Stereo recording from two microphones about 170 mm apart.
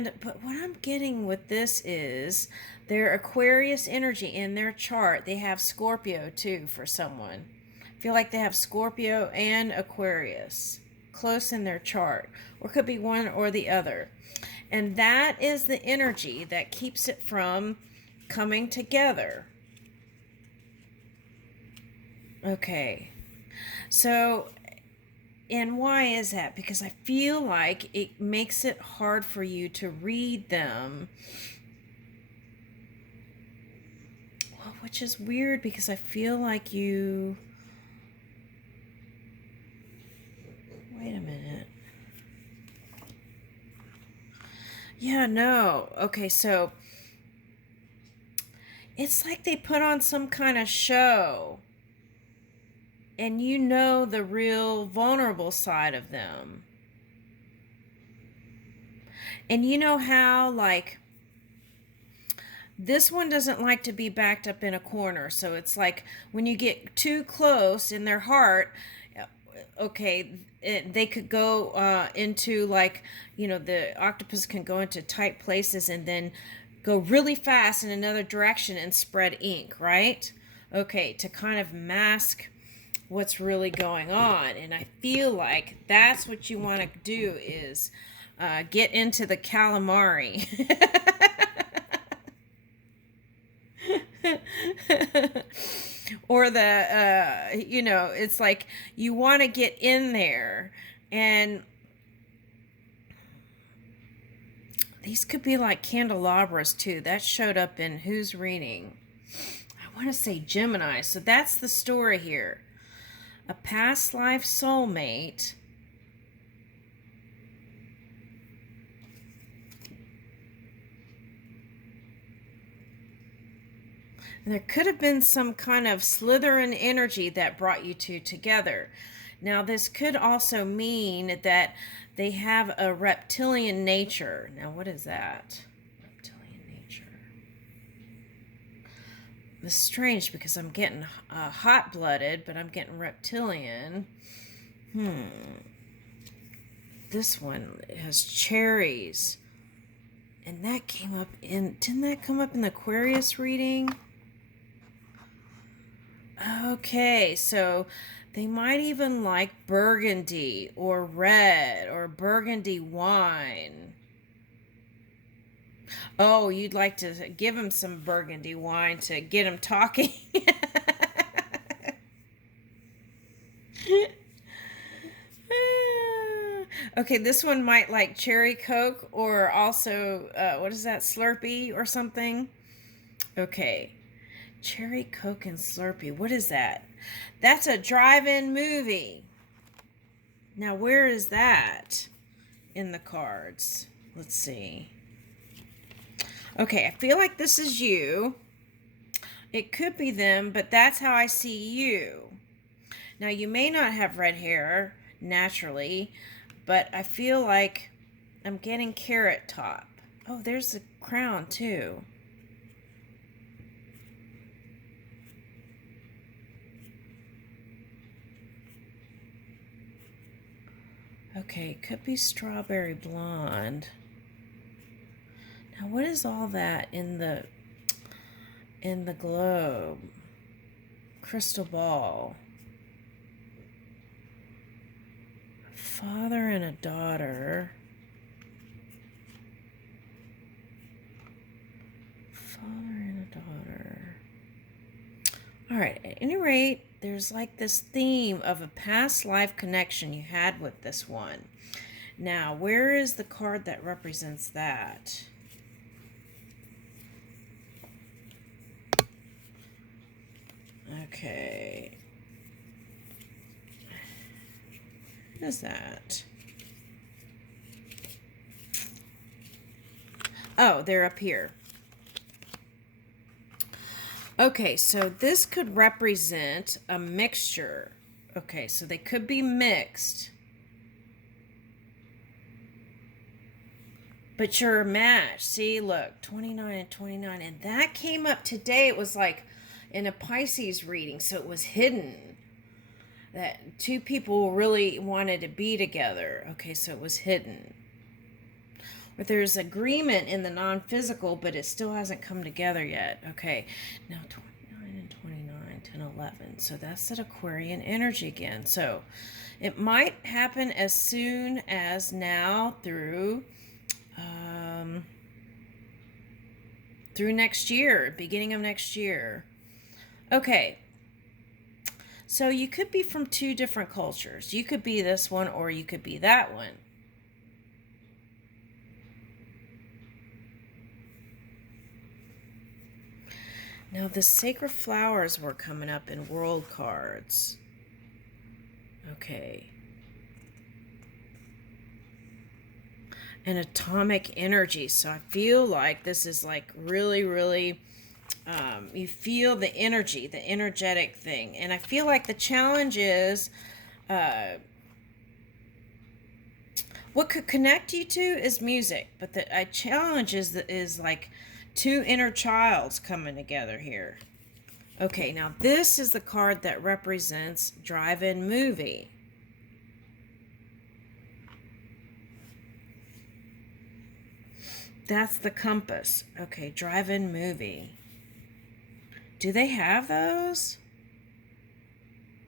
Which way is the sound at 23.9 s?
70° left (ahead or behind).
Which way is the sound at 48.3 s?
70° left (ahead or behind).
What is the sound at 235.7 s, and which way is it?
Speech, 70° left (ahead or behind).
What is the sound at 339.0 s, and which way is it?
Speech, 65° left (ahead or behind).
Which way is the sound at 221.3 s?
70° left (ahead or behind).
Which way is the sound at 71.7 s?
70° left (ahead or behind).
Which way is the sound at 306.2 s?
70° left (ahead or behind).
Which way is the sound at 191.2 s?
70° left (ahead or behind).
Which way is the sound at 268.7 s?
65° left (ahead or behind).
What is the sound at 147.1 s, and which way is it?
Speech, 65° left (ahead or behind).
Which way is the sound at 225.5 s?
70° left (ahead or behind).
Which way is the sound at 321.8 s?
70° left (ahead or behind).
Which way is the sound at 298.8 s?
65° left (ahead or behind).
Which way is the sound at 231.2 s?
70° left (ahead or behind).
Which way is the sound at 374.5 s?
65° left (ahead or behind).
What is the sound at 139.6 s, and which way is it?
A woman's voice, 75° left (ahead or behind).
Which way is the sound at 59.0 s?
70° left (ahead or behind).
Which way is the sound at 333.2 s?
65° left (ahead or behind).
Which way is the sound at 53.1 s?
70° left (ahead or behind).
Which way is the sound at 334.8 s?
65° left (ahead or behind).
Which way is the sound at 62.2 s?
65° left (ahead or behind).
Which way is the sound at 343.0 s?
65° left (ahead or behind).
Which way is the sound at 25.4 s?
70° left (ahead or behind).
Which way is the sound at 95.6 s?
65° left (ahead or behind).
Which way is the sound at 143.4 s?
70° left (ahead or behind).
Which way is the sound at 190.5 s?
70° left (ahead or behind).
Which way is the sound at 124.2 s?
65° left (ahead or behind).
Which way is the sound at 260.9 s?
65° left (ahead or behind).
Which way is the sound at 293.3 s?
55° left (ahead or behind).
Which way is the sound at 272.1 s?
35° left (ahead or behind).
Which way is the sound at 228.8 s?
70° left (ahead or behind).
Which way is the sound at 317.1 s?
70° left (ahead or behind).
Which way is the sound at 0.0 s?
70° left (ahead or behind).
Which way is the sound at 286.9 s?
70° left (ahead or behind).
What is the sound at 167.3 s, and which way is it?
Speech, 65° left (ahead or behind).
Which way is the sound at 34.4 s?
70° left (ahead or behind).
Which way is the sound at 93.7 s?
75° left (ahead or behind).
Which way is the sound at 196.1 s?
65° left (ahead or behind).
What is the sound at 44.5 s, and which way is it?
Speech, 70° left (ahead or behind).